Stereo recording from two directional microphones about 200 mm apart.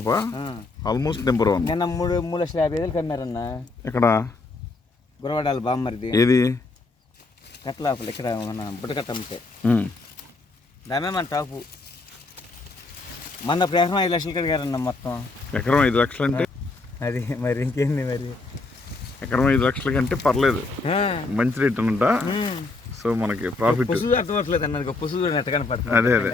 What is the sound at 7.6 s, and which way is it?
Speech, 20° left (ahead or behind).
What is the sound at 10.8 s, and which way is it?
Speech, 20° left (ahead or behind).